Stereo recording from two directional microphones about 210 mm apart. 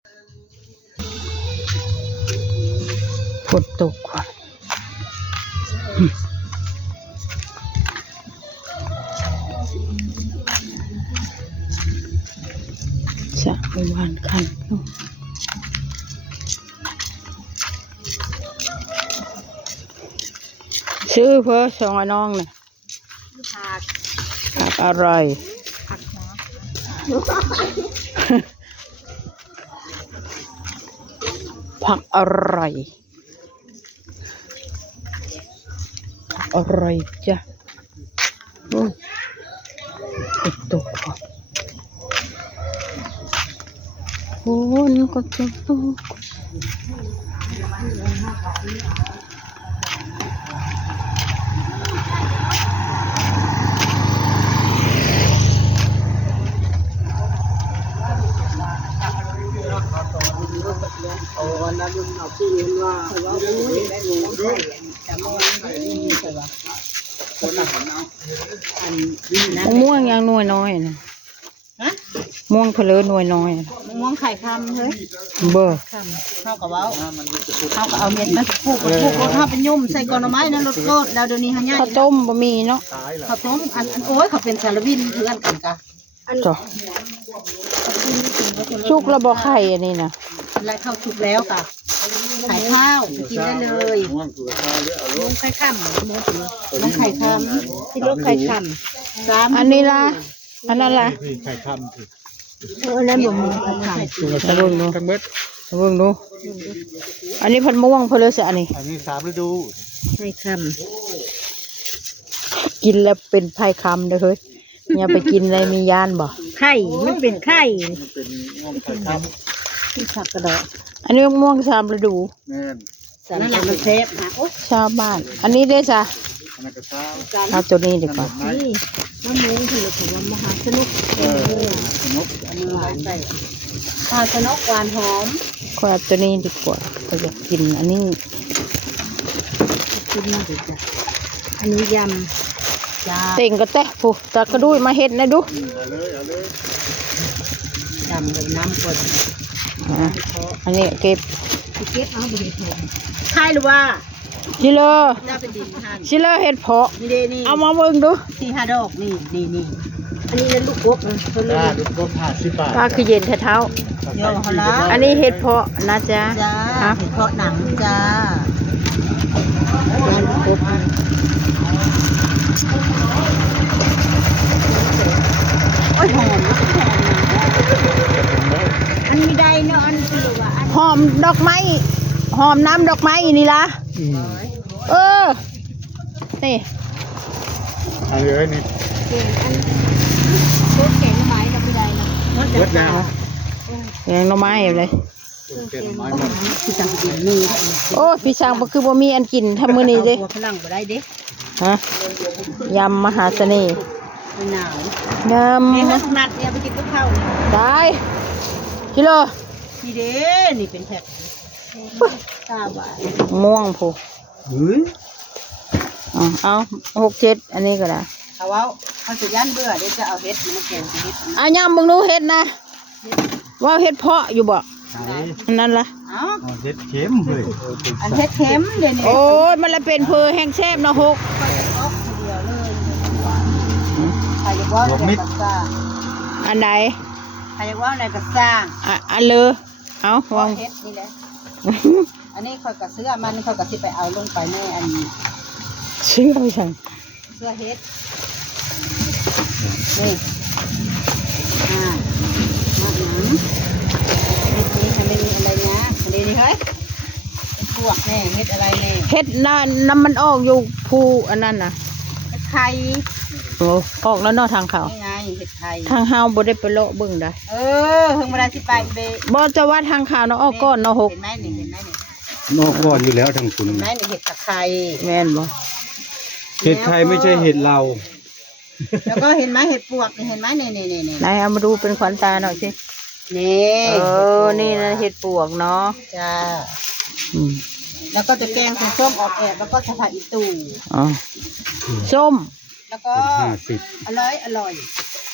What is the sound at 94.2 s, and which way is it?
Speech, 5° left (ahead or behind).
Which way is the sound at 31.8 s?
25° right (ahead or behind).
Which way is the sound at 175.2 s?
15° left (ahead or behind).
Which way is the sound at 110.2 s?
10° right (ahead or behind).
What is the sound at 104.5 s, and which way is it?
Speech, 40° right (ahead or behind).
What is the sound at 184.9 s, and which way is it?
Speech, 20° right (ahead or behind).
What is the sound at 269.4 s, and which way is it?
Speech, 35° right (ahead or behind).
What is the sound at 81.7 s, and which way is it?
Speech, 35° right (ahead or behind).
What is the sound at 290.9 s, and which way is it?
Speech, 15° right (ahead or behind).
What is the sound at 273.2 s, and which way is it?
Speech, 15° left (ahead or behind).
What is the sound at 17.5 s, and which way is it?
Music, 5° right (ahead or behind).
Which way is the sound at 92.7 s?
25° left (ahead or behind).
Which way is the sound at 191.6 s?
15° left (ahead or behind).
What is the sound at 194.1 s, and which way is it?
Speech, 35° right (ahead or behind).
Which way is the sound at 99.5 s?
40° right (ahead or behind).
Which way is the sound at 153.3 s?
5° right (ahead or behind).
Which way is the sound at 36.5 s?
40° right (ahead or behind).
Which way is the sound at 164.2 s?
10° left (ahead or behind).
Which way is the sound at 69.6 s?
45° right (ahead or behind).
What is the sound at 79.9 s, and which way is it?
Speech, 20° left (ahead or behind).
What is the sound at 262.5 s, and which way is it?
A child's voice, 10° left (ahead or behind).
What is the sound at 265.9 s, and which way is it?
Speech, 25° right (ahead or behind).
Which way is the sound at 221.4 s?
20° right (ahead or behind).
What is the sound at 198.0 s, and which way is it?
Speech, 25° right (ahead or behind).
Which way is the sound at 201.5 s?
20° right (ahead or behind).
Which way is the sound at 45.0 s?
15° left (ahead or behind).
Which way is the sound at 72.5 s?
40° right (ahead or behind).